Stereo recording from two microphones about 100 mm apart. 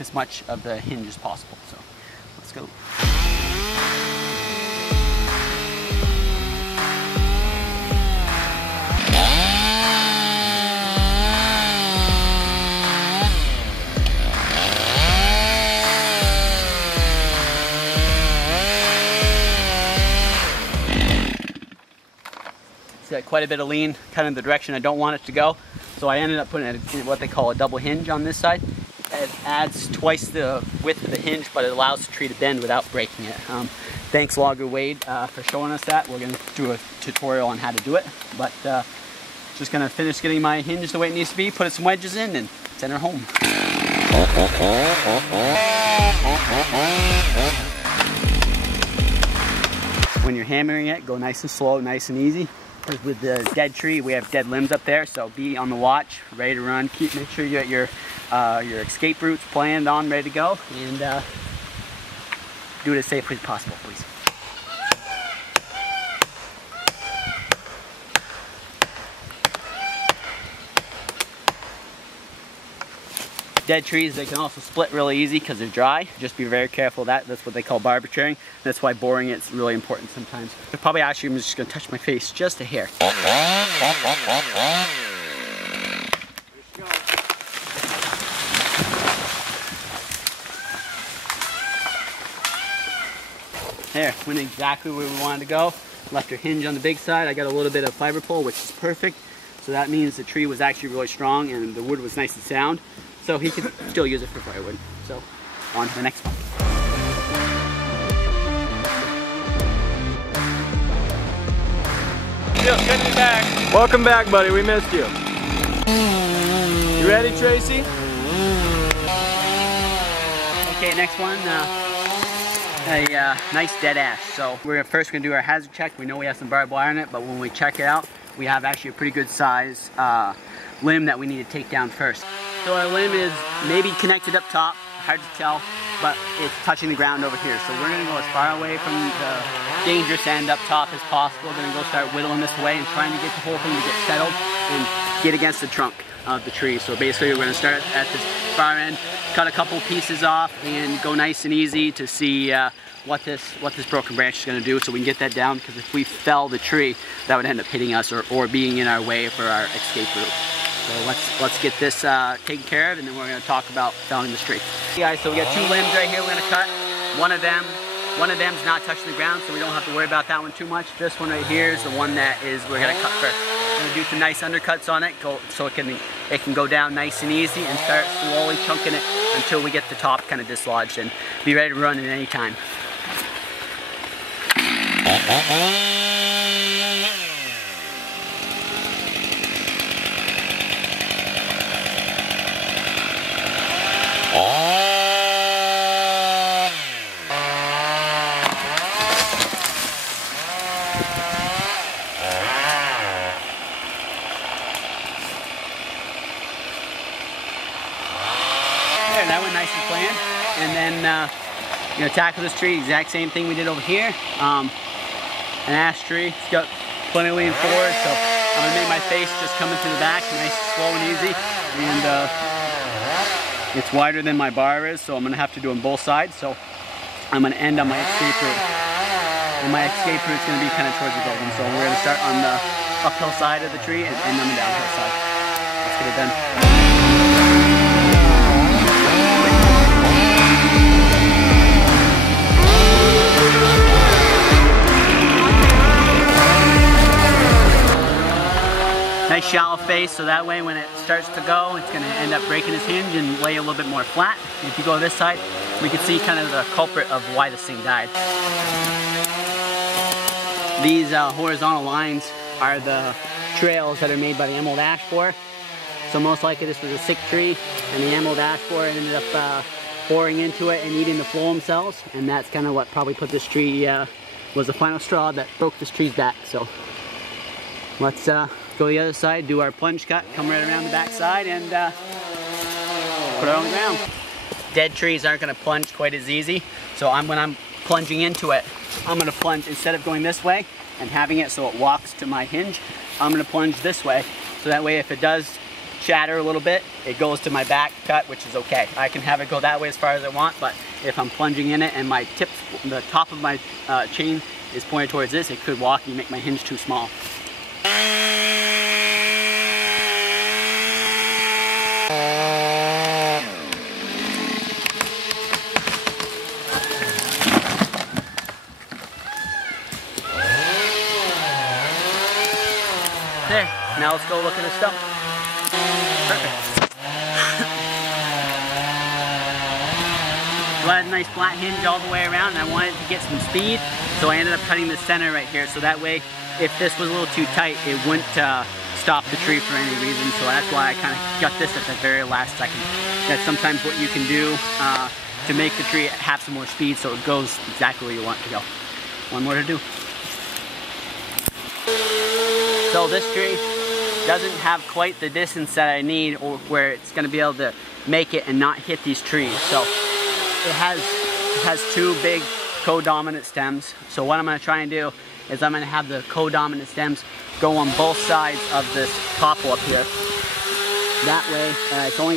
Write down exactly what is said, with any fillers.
as much of the hinge as possible. So let's go. Got quite a bit of lean, kind of the direction I don't want it to go. So I ended up putting a, what they call a double hinge on this side. It adds twice the width of the hinge, but it allows the tree to bend without breaking it. Um, thanks Logger Wade uh, for showing us that. We're going to do a tutorial on how to do it. But uh, just going to finish getting my hinge the way it needs to be, put some wedges in, and send her home. When you're hammering it, go nice and slow, nice and easy. Because with the dead tree, we have dead limbs up there, so be on the watch, ready to run. Keep make sure you get your uh, your escape routes planned on, ready to go, and uh, do it as safely as possible, please. Dead trees, they can also split really easy because they're dry. Just be very careful of that. That's what they call barber-chairing. That's why boring it's really important sometimes. Probably actually I'm just going to touch my face just a hair. There, went exactly where we wanted to go. Left her hinge on the big side. I got a little bit of fiber pull, which is perfect. So that means the tree was actually really strong and the wood was nice and sound. So he can still use it for firewood. So on to the next one. Feels good to be back. Welcome back, buddy. We missed you. You ready, Tracy? Okay, next one. Uh, a uh, nice dead ash. So we're first going to do our hazard check. We know we have some barbed wire in it, but when we check it out, we have actually a pretty good size uh, limb that we need to take down first. So our limb is maybe connected up top, hard to tell, but it's touching the ground over here. So we're going to go as far away from the dangerous end up top as possible. We're going to go start whittling this away and trying to get the whole thing to get settled and get against the trunk of the tree. So basically we're going to start at this far end, cut a couple pieces off, and go nice and easy to see uh, what this what this broken branch is going to do, so we can get that down, because if we fell the tree, that would end up hitting us or, or being in our way for our escape route. So let's let's get this uh, taken care of, and then we're going to talk about felling this tree. Okay guys, so we got two limbs right here we're going to cut. One of them, one of them's not touching the ground, so we don't have to worry about that one too much. This one right here is the one that is we're going to cut first. We're going to do some nice undercuts on it, go, so it can it can go down nice and easy, and start slowly chunking it until we get the top kind of dislodged, and be ready to run at any time. There, that went nice and planned. And then, uh, you know, tackle this tree, exact same thing we did over here. Um, an ash tree, it's got plenty of lean forward, so I'm gonna make my face just coming through the back, nice, slow and easy. And uh, it's wider than my bar is, so I'm gonna have to do on both sides. So I'm gonna end on my escape route. And my escape route is gonna be kind of towards the building. So we're gonna start on the uphill side of the tree and end on the downhill side. Let's get it done. Nice shallow face, so that way when it starts to go, it's going to end up breaking his hinge and lay a little bit more flat. If you go this side, we can see kind of the culprit of why this thing died. These uh, horizontal lines are the trails that are made by the emerald ash borer. So most likely this was a sick tree, and the emerald ash borer ended up uh, boring into it and eating the phloem cells, and that's kind of what probably put this tree, uh, was the final straw that broke this tree's back. So let's uh, go the other side, do our plunge cut, come right around the back side, and uh, put it on the ground. Dead trees aren't going to plunge quite as easy, so I'm, when I'm plunging into it, I'm going to plunge, instead of going this way and having it so it walks to my hinge, I'm going to plunge this way, so that way if it does shatter a little bit, it goes to my back cut, which is okay. I can have it go that way as far as I want, but if I'm plunging in it and my tip, the top of my uh, chain is pointed towards this, it could walk and make my hinge too small. There, now let's go look at the stump. Perfect. So I had a nice flat hinge all the way around, and I wanted to get some speed, so I ended up cutting the center right here, so that way if this was a little too tight, it wouldn't uh, stop the tree for any reason. So that's why I kind of got this at the very last second. That's sometimes what you can do uh, to make the tree have some more speed so it goes exactly where you want it to go. One more to do. So this tree doesn't have quite the distance that I need, or where it's going to be able to make it and not hit these trees. So it has, it has two big co-dominant stems. So what I'm going to try and do is I'm going to have the co-dominant stems go on both sides of this popple up here. That way, uh, it's only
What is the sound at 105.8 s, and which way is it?
Speech, 15° right (ahead or behind).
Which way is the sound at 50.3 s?
20° right (ahead or behind).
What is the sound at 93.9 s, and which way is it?
Speech, 15° right (ahead or behind).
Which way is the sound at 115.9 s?
75° left (ahead or behind).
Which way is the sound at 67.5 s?
10° right (ahead or behind).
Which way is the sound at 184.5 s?
5° left (ahead or behind).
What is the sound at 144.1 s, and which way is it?
Speech, centre (ahead or behind).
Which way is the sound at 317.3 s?
15° right (ahead or behind).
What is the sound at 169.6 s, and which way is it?
Speech, 15° left (ahead or behind).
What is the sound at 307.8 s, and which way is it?
Tools, 15° right (ahead or behind).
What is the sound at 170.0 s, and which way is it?
Speech, 5° left (ahead or behind).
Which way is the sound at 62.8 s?
20° right (ahead or behind).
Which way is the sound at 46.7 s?
5° right (ahead or behind).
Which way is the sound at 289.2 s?
20° right (ahead or behind).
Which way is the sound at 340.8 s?
10° right (ahead or behind).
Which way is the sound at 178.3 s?
15° left (ahead or behind).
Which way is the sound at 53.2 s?
20° right (ahead or behind).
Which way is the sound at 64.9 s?
5° right (ahead or behind).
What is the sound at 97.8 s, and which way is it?
Speech, 30° right (ahead or behind).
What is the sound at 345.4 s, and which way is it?
Speech, 5° right (ahead or behind).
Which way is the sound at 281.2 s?
20° right (ahead or behind).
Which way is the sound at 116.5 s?
70° left (ahead or behind).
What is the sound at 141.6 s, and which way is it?
Speech, 20° left (ahead or behind).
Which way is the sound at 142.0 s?
5° right (ahead or behind).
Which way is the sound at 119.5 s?
45° left (ahead or behind).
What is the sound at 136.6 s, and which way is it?
Speech, 25° right (ahead or behind).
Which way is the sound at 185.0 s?
15° right (ahead or behind).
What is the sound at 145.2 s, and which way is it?
Speech, 30° right (ahead or behind).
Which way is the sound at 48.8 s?
10° right (ahead or behind).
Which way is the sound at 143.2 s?
20° left (ahead or behind).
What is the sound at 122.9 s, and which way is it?
Speech, 5° right (ahead or behind).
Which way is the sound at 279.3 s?
90° right.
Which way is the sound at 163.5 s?
Centre (ahead or behind).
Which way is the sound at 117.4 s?
60° left (ahead or behind).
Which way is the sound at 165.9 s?
10° left (ahead or behind).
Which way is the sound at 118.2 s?
55° left (ahead or behind).